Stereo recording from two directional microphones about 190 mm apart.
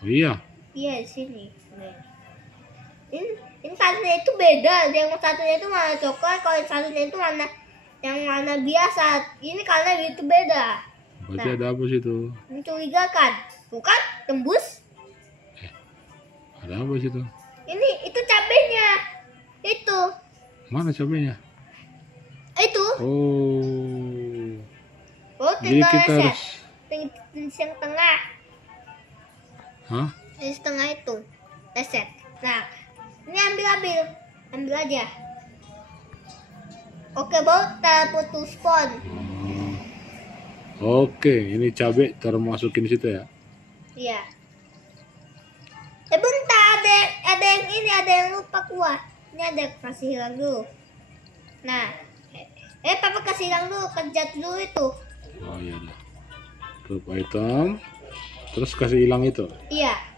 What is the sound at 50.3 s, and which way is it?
Speech, 15° right (ahead or behind).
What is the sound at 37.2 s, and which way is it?
A woman's voice, 40° right (ahead or behind).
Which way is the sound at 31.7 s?
35° right (ahead or behind).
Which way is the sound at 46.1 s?
35° right (ahead or behind).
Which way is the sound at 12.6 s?
40° right (ahead or behind).